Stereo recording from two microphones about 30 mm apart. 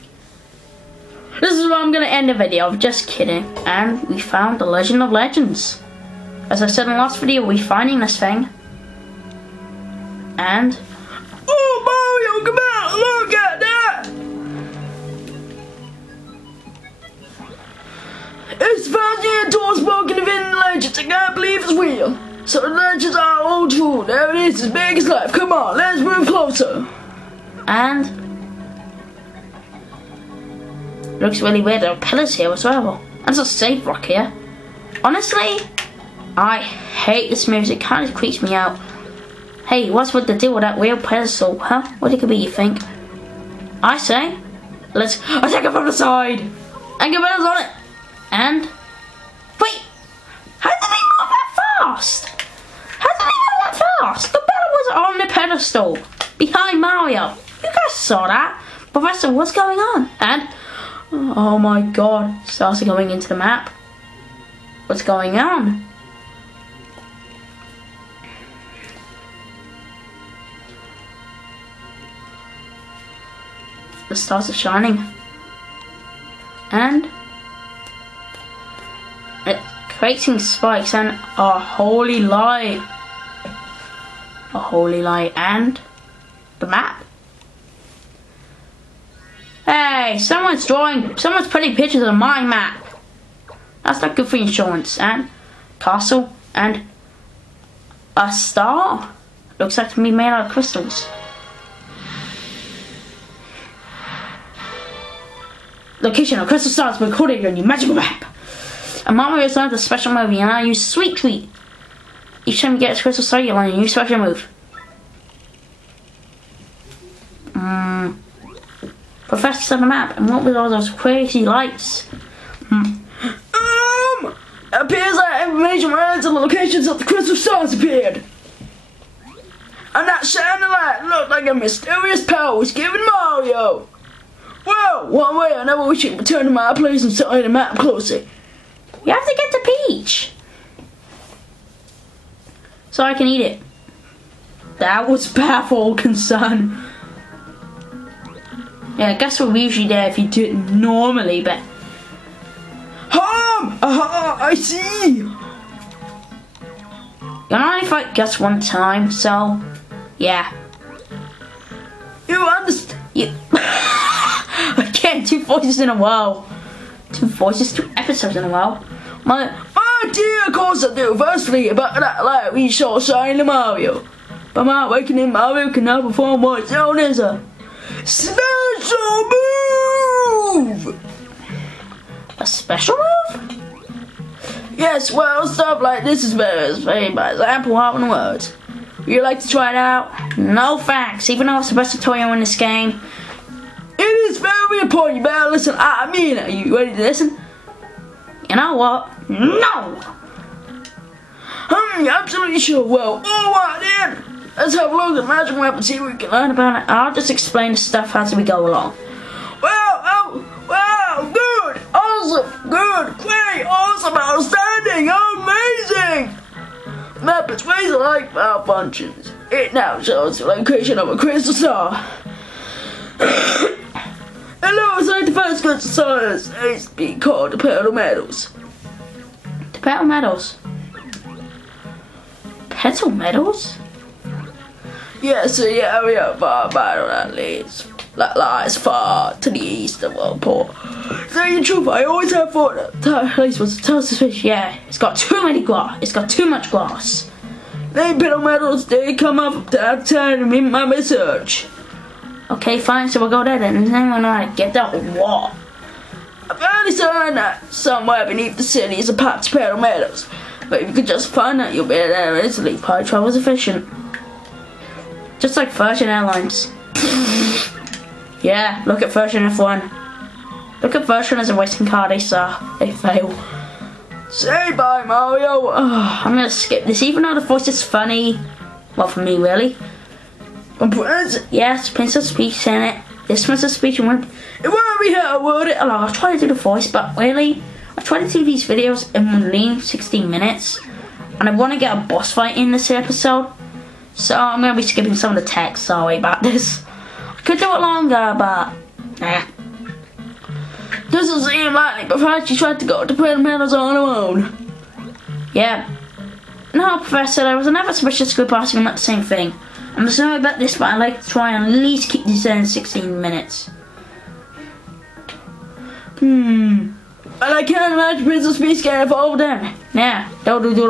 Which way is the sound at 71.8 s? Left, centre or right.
Left.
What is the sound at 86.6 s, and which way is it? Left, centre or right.
Speech, left.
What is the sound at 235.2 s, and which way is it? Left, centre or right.
Speech, left.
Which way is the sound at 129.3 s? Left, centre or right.
Left.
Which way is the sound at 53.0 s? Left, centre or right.
Left.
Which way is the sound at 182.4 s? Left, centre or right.
Left.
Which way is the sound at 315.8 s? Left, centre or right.
Left.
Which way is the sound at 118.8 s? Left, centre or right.
Left.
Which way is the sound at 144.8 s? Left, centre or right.
Left.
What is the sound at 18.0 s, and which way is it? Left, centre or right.
Speech, left.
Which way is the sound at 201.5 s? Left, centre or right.
Left.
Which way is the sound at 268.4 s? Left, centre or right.
Left.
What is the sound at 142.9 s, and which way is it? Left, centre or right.
Speech, left.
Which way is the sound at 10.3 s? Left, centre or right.
Left.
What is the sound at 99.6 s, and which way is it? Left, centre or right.
Music, left.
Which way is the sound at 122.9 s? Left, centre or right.
Left.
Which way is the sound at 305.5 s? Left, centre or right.
Left.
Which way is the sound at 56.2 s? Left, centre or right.
Left.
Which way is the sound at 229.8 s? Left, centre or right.
Left.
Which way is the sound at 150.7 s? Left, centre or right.
Left.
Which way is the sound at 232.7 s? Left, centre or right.
Left.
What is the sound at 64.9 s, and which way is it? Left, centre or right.
Speech, left.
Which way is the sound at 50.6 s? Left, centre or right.
Left.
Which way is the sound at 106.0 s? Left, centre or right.
Left.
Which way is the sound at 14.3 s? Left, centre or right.
Left.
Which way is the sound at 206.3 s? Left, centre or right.
Left.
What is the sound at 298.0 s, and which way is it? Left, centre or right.
Music, left.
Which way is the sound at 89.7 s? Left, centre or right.
Left.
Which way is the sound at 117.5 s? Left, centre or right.
Left.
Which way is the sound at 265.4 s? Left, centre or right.
Left.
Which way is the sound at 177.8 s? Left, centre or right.
Left.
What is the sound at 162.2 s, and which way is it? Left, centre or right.
Music, left.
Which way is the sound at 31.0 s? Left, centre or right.
Left.